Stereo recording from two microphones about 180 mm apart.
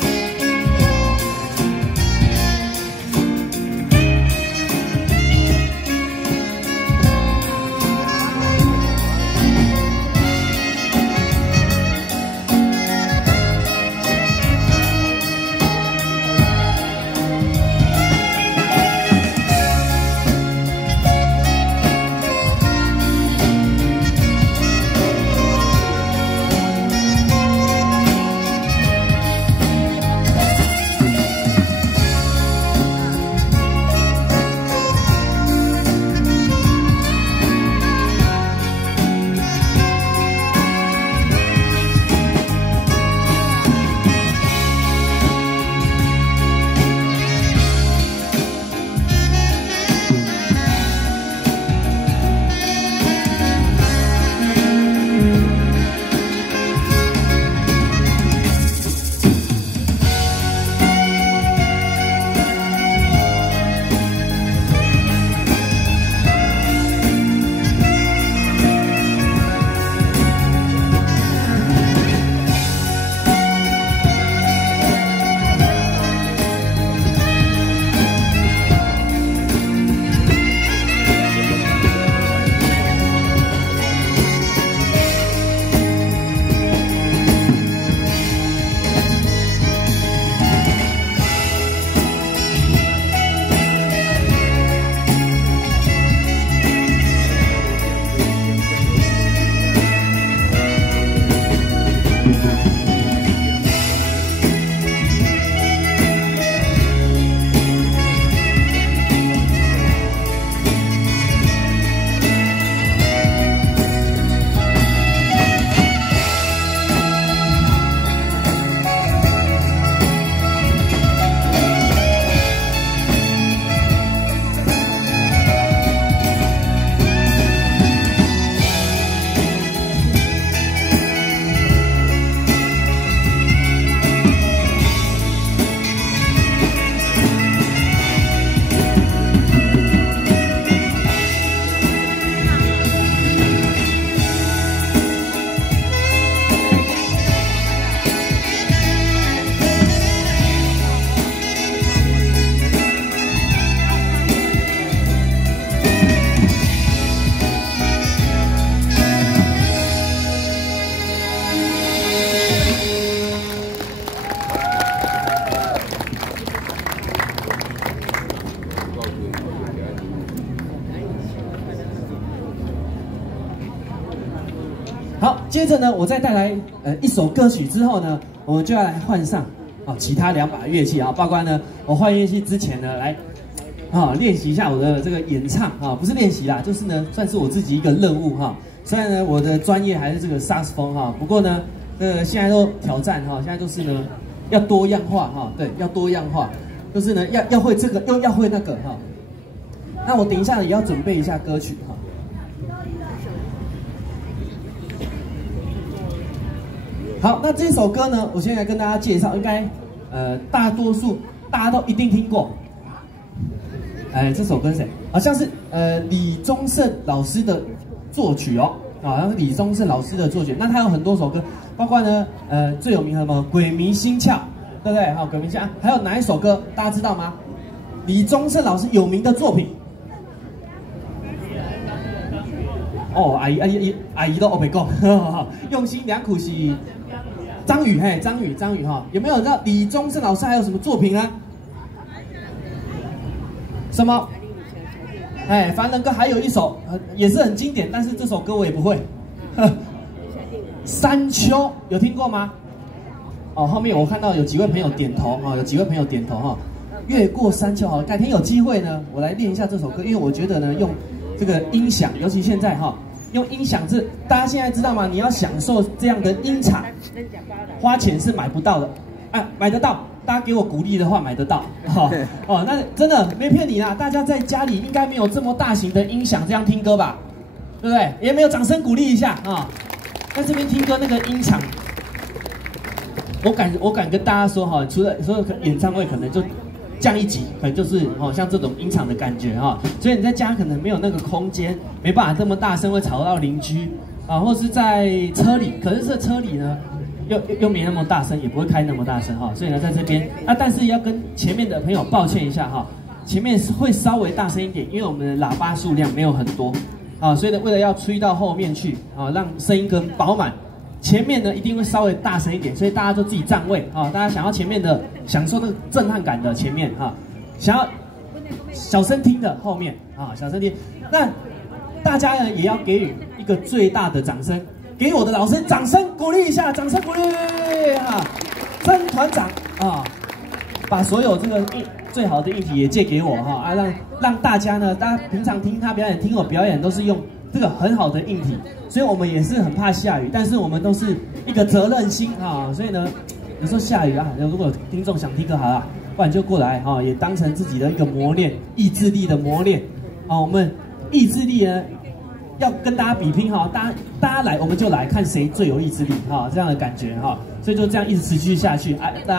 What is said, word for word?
好，接着呢，我再带来呃一首歌曲之后呢，我们就要来换上啊其他两把乐器啊，包括呢我换乐器之前呢，来啊练习一下我的这个演唱啊，不是练习啦，就是呢算是我自己一个任务哈。虽然呢我的专业还是这个萨克斯风哈，不过呢呃现在都挑战哈，现在都是呢要多样化哈，对，要多样化，就是呢要要会这个又要会那个哈。 那我等一下也要准备一下歌曲哈。好，那这首歌呢，我先来跟大家介绍，应该呃大多数大家都一定听过。哎，这首歌是谁？好像是呃李宗盛老师的作曲哦，好像是李宗盛老师的作曲。那他有很多首歌，包括呢呃最有名的什么《鬼迷心窍》，对不对？好，《鬼迷心窍》还有哪一首歌大家知道吗？李宗盛老师有名的作品。哦，阿姨阿姨阿姨都我没讲，用心良苦是张宇嘿，张宇张宇哈，有没有知道李宗盛老师还有什么作品啊？什么？哎，凡人歌还有一首也是很经典，但是这首歌我也不会。山丘有听过吗？哦，后面我看到有几位朋友点头哈，有几位朋友点头哈。越过山丘哈，改天有机会呢，我来练一下这首歌，因为我觉得呢，用这个音响，尤其现在哈，用音响是大家现在知道吗？你要享受这样的音场，花钱是买不到的，啊，买得到。大家给我鼓励的话，买得到，哦哦，那真的没骗你啦！大家在家里应该没有这么大型的音响这样听歌吧，对不对？也没有掌声鼓励一下啊、哦！在这边听歌那个音场，我敢我敢跟大家说哈，除了所有演唱会可能就降一级，可能就是哦像这种音场的感觉哈、哦，所以你在家可能没有那个空间，没办法这么大声，会吵到邻居啊，或是在车里，可是这车里呢？又又没那么大声，也不会开那么大声哈，所以呢，在这边啊，但是要跟前面的朋友抱歉一下哈，前面会稍微大声一点，因为我们的喇叭数量没有很多啊，所以呢，为了要吹到后面去啊，让声音更饱满，前面呢一定会稍微大声一点，所以大家都自己站位啊，大家想要前面的享受那个震撼感的前面哈，想要小声听的后面啊，小声听，那大家呢也要给予一个最大的掌声。给我的老师掌声鼓励一下，掌声鼓励啊！曾团长啊，把所有这个最好的硬体也借给我哈啊，让让大家呢，大家平常听他表演、听我表演都是用这个很好的硬体，所以我们也是很怕下雨，但是我们都是一个责任心啊，所以呢，有时候下雨啊，如果有听众想听歌好了，不然就过来哈，也当成自己的一个磨练，意志力的磨练啊，我们意志力呢。要跟大家比拼哈，大家大家来我们就来看谁最有意志力哈，这样的感觉哈，所以就这样一直持续下去，哎，大家。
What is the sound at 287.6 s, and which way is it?
Speech, 5° left (ahead or behind).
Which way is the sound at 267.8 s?
15° left (ahead or behind).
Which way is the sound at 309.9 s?
10° left (ahead or behind).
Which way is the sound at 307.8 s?
10° left (ahead or behind).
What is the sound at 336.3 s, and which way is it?
A man's voice, 15° left (ahead or behind).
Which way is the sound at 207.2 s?
20° left (ahead or behind).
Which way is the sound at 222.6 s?
20° left (ahead or behind).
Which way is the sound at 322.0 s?
15° left (ahead or behind).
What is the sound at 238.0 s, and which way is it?
Speech, 15° left (ahead or behind).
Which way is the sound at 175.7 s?
20° left (ahead or behind).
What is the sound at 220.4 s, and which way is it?
Speech, 15° left (ahead or behind).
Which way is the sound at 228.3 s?
20° left (ahead or behind).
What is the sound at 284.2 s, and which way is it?
Speech, 5° left (ahead or behind).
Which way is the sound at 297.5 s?
10° left (ahead or behind).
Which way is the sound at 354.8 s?
15° left (ahead or behind).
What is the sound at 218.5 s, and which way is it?
A man's voice, 15° left (ahead or behind).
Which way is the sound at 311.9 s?
10° left (ahead or behind).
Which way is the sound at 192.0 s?
15° left (ahead or behind).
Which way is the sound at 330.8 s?
40° left (ahead or behind).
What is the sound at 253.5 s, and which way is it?
Speech, 15° left (ahead or behind).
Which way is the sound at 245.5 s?
15° left (ahead or behind).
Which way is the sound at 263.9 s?
15° left (ahead or behind).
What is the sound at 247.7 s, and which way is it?
Speech, 15° left (ahead or behind).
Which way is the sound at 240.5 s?
15° left (ahead or behind).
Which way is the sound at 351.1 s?
15° left (ahead or behind).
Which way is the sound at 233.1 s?
15° left (ahead or behind).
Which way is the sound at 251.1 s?
15° left (ahead or behind).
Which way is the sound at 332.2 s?
15° left (ahead or behind).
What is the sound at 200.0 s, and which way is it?
Speech, 15° left (ahead or behind).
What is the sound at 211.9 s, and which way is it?
Speech, 20° left (ahead or behind).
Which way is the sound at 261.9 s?
15° left (ahead or behind).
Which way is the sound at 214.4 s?
20° left (ahead or behind).